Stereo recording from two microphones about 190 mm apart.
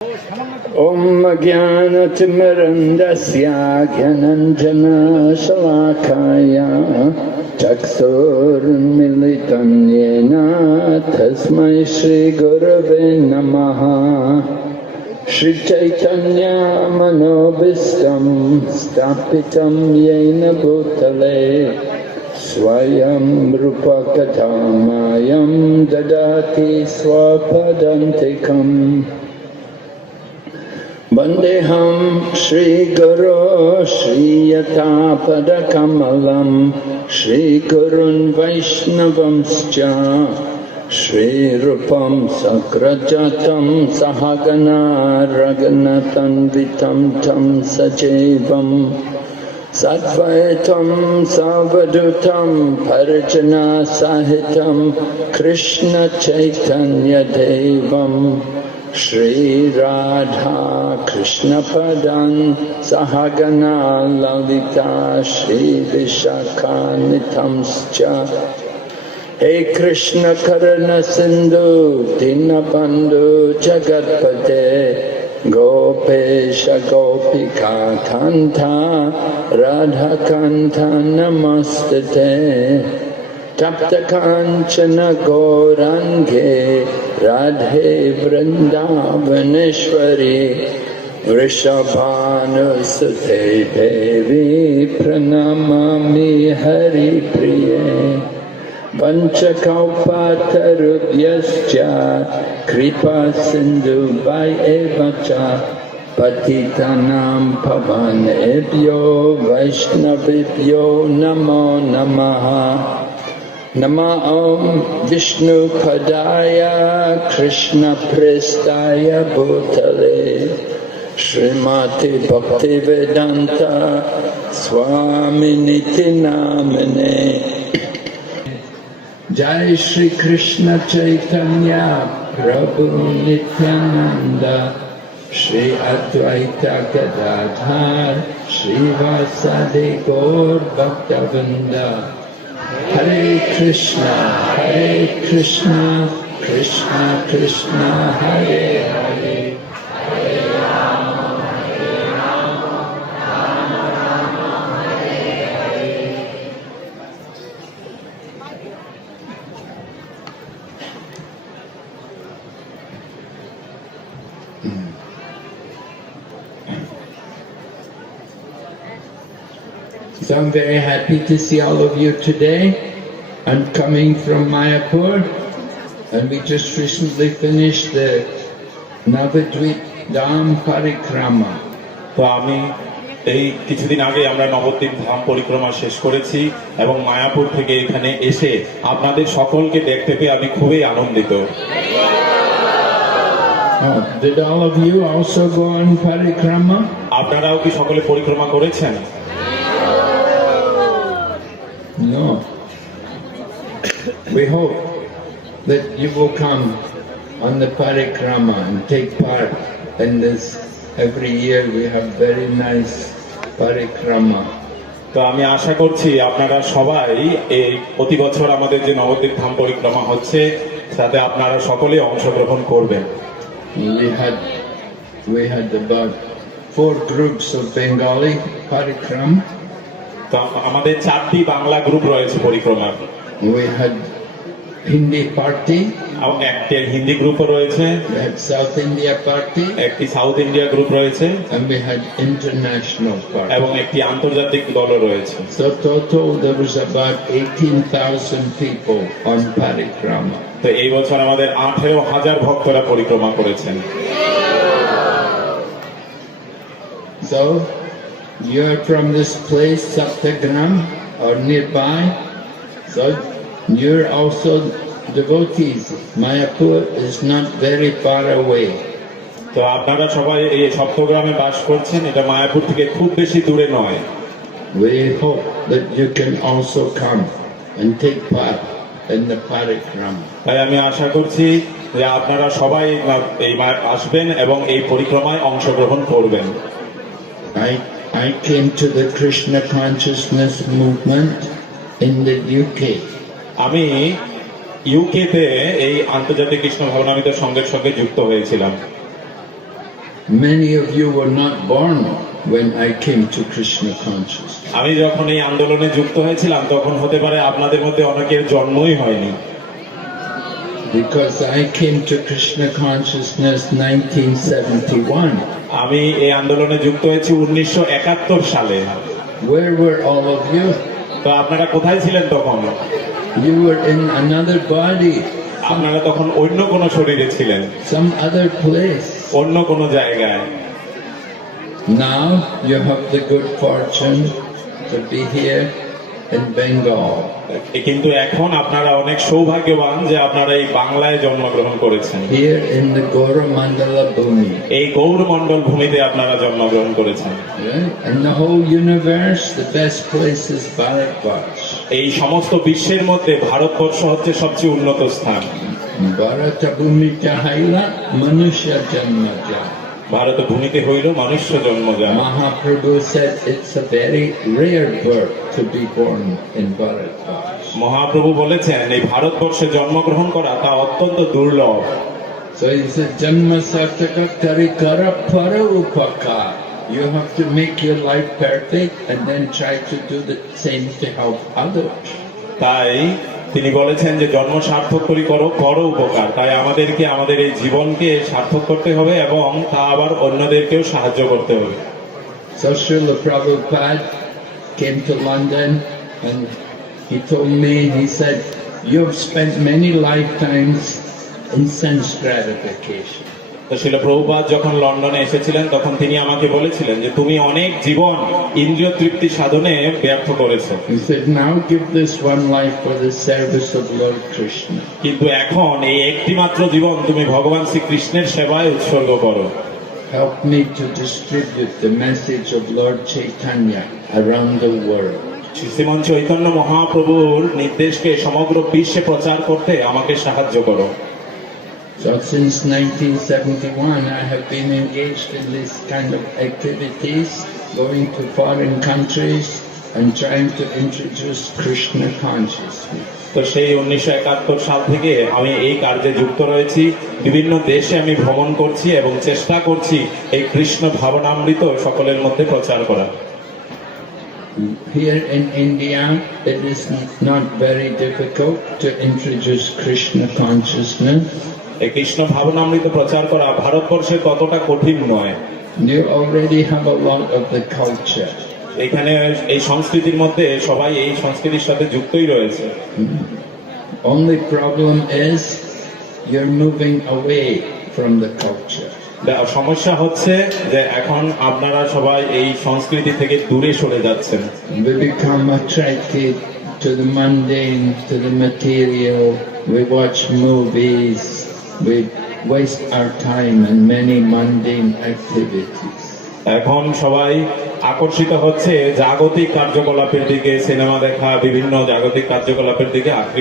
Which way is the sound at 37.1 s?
45° right (ahead or behind).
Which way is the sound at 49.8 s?
45° right (ahead or behind).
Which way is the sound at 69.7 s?
40° right (ahead or behind).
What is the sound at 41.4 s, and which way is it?
A man's voice, 40° right (ahead or behind).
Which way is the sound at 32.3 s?
40° right (ahead or behind).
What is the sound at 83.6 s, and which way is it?
A man's voice, 45° right (ahead or behind).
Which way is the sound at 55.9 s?
45° right (ahead or behind).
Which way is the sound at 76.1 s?
45° right (ahead or behind).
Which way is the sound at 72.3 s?
45° right (ahead or behind).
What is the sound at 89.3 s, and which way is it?
A man's voice, 45° right (ahead or behind).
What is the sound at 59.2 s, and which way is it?
A man's voice, 45° right (ahead or behind).